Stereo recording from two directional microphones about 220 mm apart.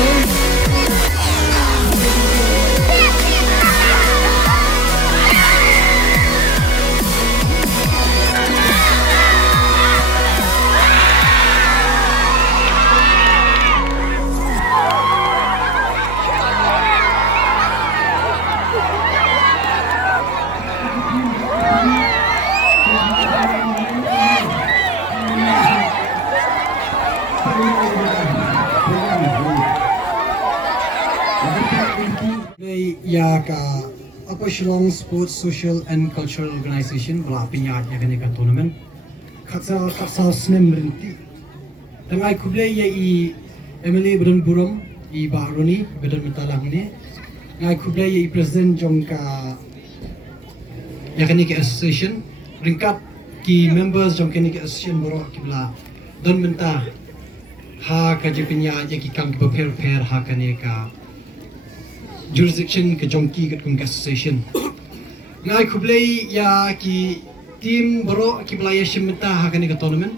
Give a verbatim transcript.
Ya ka apa Shillong Sports Social and Cultural Organization belapi ya yakni ka tournament khatsa khatsa snem rinti tangai kuble ya I Emily Brun Buram I Bahroni bedan metalang ni ngai kuble ya I president jong ka yakni ka association ringkap ki members jong kini ka association boro kibla don menta ha ka jepinya ya ki kam ka pair pair ha kani ka jurisdiction ke jongki kat kum association ngai kublai ya ki team boro ki belaya shimta ha kani ka tournament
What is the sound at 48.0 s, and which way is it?
Speech, 50° left (ahead or behind).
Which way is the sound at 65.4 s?
50° left (ahead or behind).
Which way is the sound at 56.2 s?
55° left (ahead or behind).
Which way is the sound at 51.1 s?
55° left (ahead or behind).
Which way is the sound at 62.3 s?
50° left (ahead or behind).